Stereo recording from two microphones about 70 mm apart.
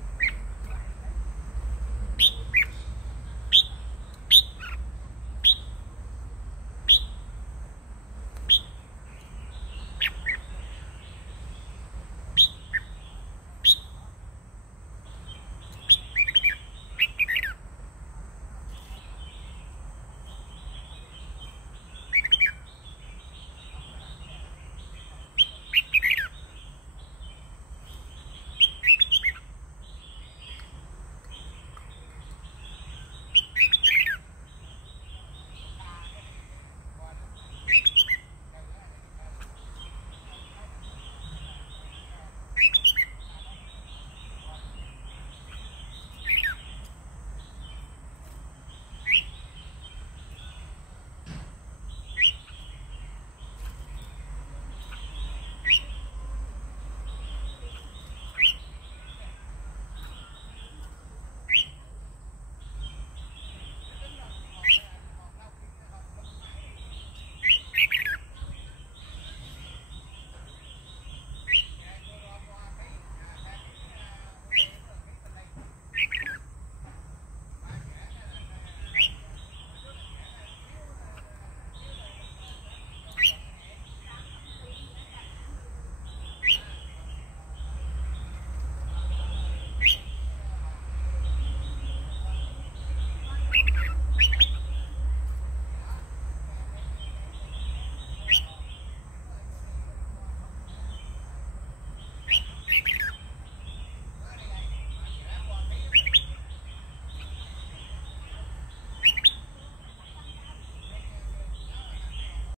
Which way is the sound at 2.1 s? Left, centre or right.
Left.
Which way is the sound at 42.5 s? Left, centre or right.
Left.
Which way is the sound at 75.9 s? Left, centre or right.
Centre.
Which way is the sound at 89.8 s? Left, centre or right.
Left.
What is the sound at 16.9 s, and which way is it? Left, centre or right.
Bird, centre.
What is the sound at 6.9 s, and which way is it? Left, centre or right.
Bird, left.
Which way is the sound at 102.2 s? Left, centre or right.
Left.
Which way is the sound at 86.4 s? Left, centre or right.
Left.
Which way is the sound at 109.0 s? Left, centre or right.
Left.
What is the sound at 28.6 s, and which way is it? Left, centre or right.
Chirp, left.